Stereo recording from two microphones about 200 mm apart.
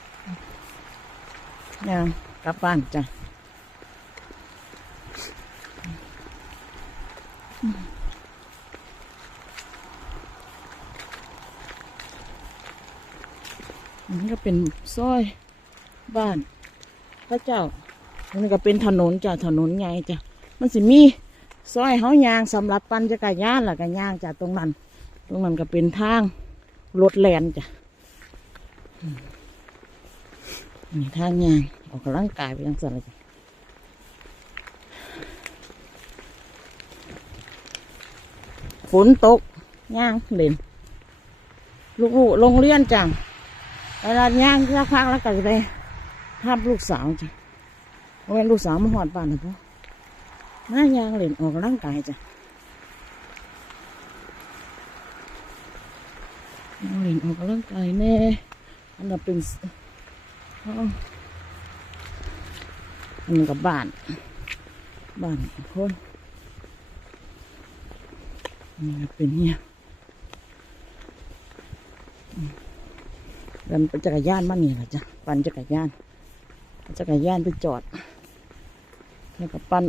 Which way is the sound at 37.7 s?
25° left (ahead or behind).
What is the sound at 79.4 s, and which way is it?
Speech, centre (ahead or behind).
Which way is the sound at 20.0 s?
Centre (ahead or behind).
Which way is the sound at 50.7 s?
20° left (ahead or behind).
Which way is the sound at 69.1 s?
10° left (ahead or behind).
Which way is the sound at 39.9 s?
20° left (ahead or behind).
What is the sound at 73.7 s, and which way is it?
Speech, 15° left (ahead or behind).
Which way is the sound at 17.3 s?
20° left (ahead or behind).